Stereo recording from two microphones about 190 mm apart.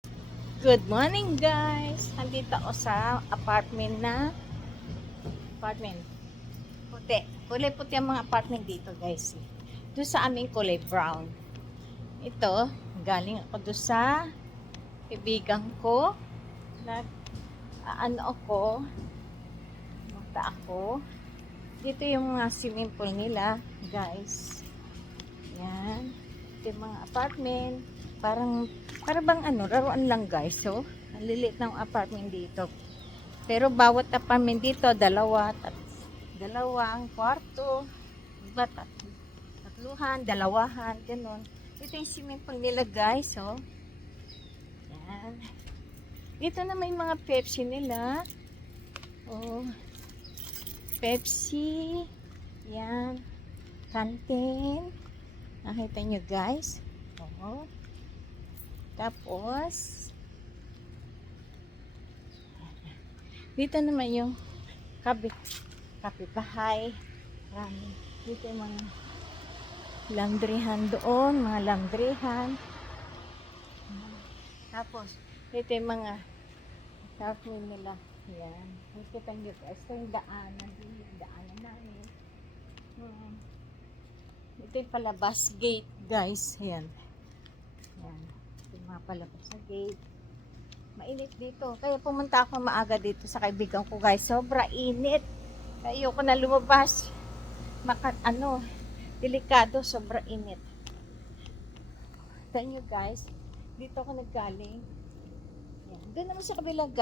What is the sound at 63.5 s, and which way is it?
A woman's voice, centre (ahead or behind).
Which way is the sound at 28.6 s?
Centre (ahead or behind).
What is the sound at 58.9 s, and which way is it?
A woman's voice, 15° left (ahead or behind).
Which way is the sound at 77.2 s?
20° left (ahead or behind).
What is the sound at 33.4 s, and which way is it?
A woman's voice, 5° left (ahead or behind).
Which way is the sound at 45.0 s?
5° left (ahead or behind).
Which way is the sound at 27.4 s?
15° left (ahead or behind).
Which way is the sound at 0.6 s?
5° left (ahead or behind).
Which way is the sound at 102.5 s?
25° left (ahead or behind).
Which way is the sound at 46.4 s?
5° left (ahead or behind).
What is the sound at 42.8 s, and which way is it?
A woman's voice, 10° left (ahead or behind).